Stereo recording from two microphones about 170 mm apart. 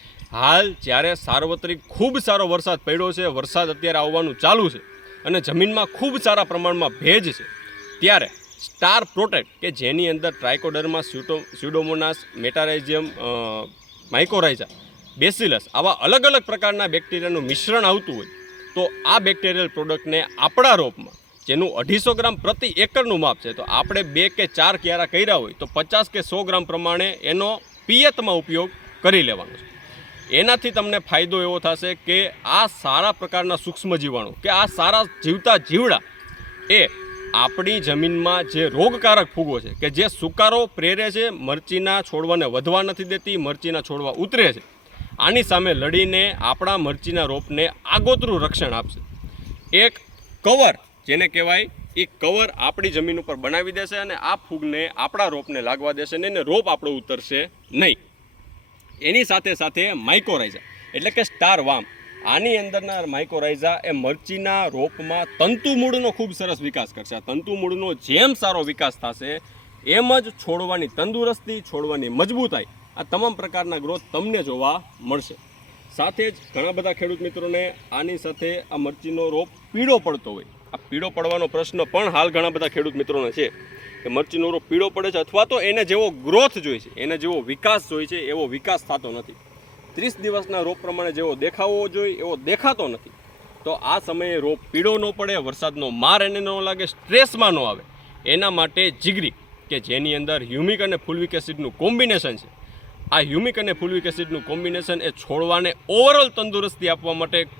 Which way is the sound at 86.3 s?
Centre (ahead or behind).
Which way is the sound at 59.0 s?
60° right (ahead or behind).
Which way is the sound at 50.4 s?
60° right (ahead or behind).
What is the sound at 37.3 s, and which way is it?
Speech, 15° right (ahead or behind).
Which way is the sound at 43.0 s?
15° right (ahead or behind).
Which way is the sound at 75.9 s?
50° left (ahead or behind).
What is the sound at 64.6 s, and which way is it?
Speech, 55° right (ahead or behind).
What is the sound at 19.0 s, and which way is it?
A man's voice, 20° right (ahead or behind).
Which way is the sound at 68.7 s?
5° right (ahead or behind).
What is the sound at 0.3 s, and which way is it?
A man's voice, 20° right (ahead or behind).